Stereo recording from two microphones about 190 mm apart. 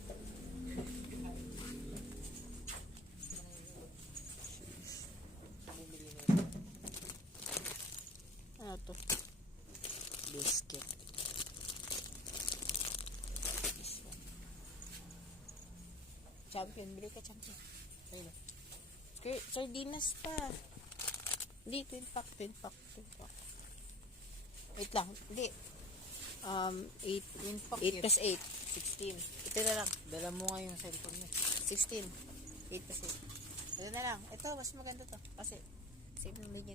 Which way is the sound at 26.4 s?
25° left (ahead or behind).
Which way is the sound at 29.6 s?
Centre (ahead or behind).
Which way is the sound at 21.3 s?
30° left (ahead or behind).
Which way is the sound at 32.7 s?
15° right (ahead or behind).